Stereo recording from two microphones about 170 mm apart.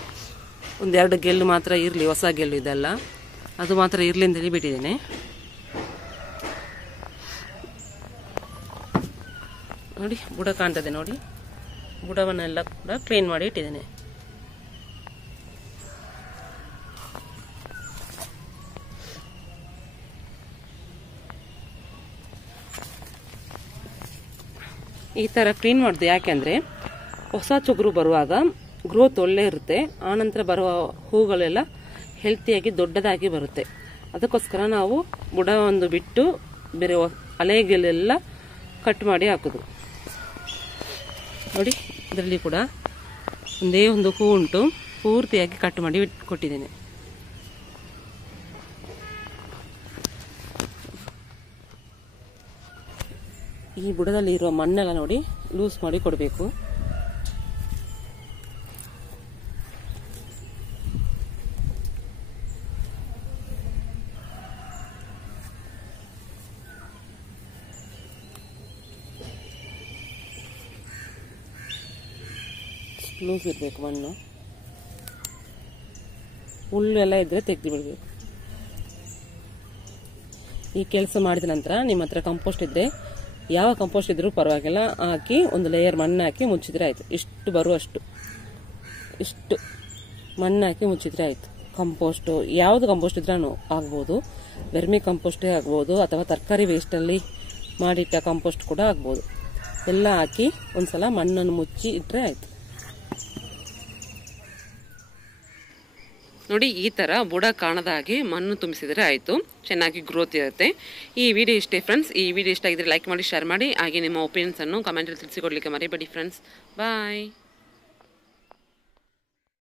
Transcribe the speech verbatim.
ಒಂದೆರಡು ಗೆಲ್ಲು ಮಾತ್ರ ಇರಲಿ, ಹೊಸ ಗೆಲ್ಲು ಇದೆಲ್ಲ, ಅದು ಮಾತ್ರ ಇರಲಿ ಅಂತ ಹೇಳಿ ಬಿಟ್ಟಿದ್ದೇನೆ. ನೋಡಿ ಬುಡ ಕಾಣ್ತದೆ ನೋಡಿ, ಬುಡವನ್ನೆಲ್ಲ ಕೂಡ ಕ್ಲೀನ್ ಮಾಡಿ ಇಟ್ಟಿದ್ದೇನೆ. ಈ ಥರ ಕ್ಲೀನ್ ಮಾಡಿದೆ ಯಾಕೆಂದರೆ ಹೊಸ ಚಿಗುರು ಬರುವಾಗ ಗ್ರೋತ್ ಒಳ್ಳೆ ಇರುತ್ತೆ, ಆನಂತರ ಬರುವ ಹೂಗಳೆಲ್ಲ ಹೆಲ್ತಿಯಾಗಿ ದೊಡ್ಡದಾಗಿ ಬರುತ್ತೆ. ಅದಕ್ಕೋಸ್ಕರ ನಾವು ಬುಡ ಒಂದು ಬಿಟ್ಟು ಬೇರೆ ಹಳೆಗೆಲ್ಲ ಕಟ್ ಮಾಡಿ ಹಾಕೋದು. ನೋಡಿ ಇದರಲ್ಲಿ ಕೂಡ ಒಂದೇ ಒಂದು ಹೂ ಉಂಟು, ಪೂರ್ತಿಯಾಗಿ ಕಟ್ ಮಾಡಿ ಕೊಟ್ಟಿದ್ದೇನೆ. ಈ ಬುಡದಲ್ಲಿ ಇರುವ ಮಣ್ಣೆಲ್ಲ ನೋಡಿ ಲೂಸ್ ಮಾಡಿ ಕೊಡಬೇಕು. ಲೂಸ್ ಇರಬೇಕು ಮಣ್ಣು, ಹುಲ್ಲು ಎಲ್ಲ ಇದ್ರೆ ತೆಗೆದು ಬಿಡಬೇಕು. ಈ ಕೆಲಸ ಮಾಡಿದ ನಂತರ ನಿಮ್ಮ ಹತ್ರ ಕಂಪೋಸ್ಟ್ ಇದ್ರೆ, ಯಾವ ಕಂಪೋಸ್ಟ್ ಇದ್ರೂ ಪರವಾಗಿಲ್ಲ, ಹಾಕಿ ಒಂದು ಲೇಯರ್ ಮಣ್ಣು ಹಾಕಿ ಮುಚ್ಚಿದ್ರೆ ಆಯ್ತು. ಇಷ್ಟು ಬರುವಷ್ಟು ಇಷ್ಟು ಮಣ್ಣು ಹಾಕಿ ಮುಚ್ಚಿದ್ರೆ ಆಯ್ತು. ಕಂಪೋಸ್ಟು ಯಾವುದು ಕಂಪೋಸ್ಟ್ ಇದ್ರೂ ಆಗ್ಬೋದು, ವೆರ್ಮಿ ಕಂಪೋಸ್ಟೇ ಆಗ್ಬೋದು, ಅಥವಾ ತರಕಾರಿ ವೇಸ್ಟಲ್ಲಿ ಮಾಡಿಟ್ಟ ಕಂಪೋಸ್ಟ್ ಕೂಡ ಆಗ್ಬೋದು. ಎಲ್ಲ ಹಾಕಿ ಒಂದ್ಸಲ ಮಣ್ಣನ್ನು ಮುಚ್ಚಿ ಇಟ್ಟರೆ ಆಯ್ತು. ನೋಡಿ ಈ ಥರ ಬುಡ ಕಾಣದ ಹಾಗೆ ಮಣ್ಣು ತುಂಬಿಸಿದರೆ ಆಯಿತು, ಚೆನ್ನಾಗಿ ಗ್ರೋತ್ ಇರುತ್ತೆ. ಈ ವಿಡಿಯೋ ಇಷ್ಟೇ ಫ್ರೆಂಡ್ಸ್. ಈ ವಿಡಿಯೋ ಇಷ್ಟ ಆಗಿದ್ರೆ ಲೈಕ್ ಮಾಡಿ, ಶೇರ್ ಮಾಡಿ, ಹಾಗೆ ನಿಮ್ಮ ಒಪಿನಿಯನ್ಸನ್ನು ಕಮೆಂಟಲ್ಲಿ ತಿಳಿಸಿಕೊಡ್ಲಿಕ್ಕೆ ಮರಿಬೇಡಿ ಫ್ರೆಂಡ್ಸ್. ಬಾಯ್.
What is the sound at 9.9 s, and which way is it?
Speech, centre (ahead or behind).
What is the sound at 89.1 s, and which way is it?
Speech, 30° left (ahead or behind).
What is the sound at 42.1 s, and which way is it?
Speech, centre (ahead or behind).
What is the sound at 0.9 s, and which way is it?
Speech, 5° left (ahead or behind).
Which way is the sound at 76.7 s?
30° left (ahead or behind).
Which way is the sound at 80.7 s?
35° left (ahead or behind).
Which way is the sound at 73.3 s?
40° left (ahead or behind).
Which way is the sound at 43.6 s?
5° left (ahead or behind).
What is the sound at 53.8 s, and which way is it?
Speech, 20° left (ahead or behind).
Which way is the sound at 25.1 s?
5° right (ahead or behind).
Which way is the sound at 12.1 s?
5° left (ahead or behind).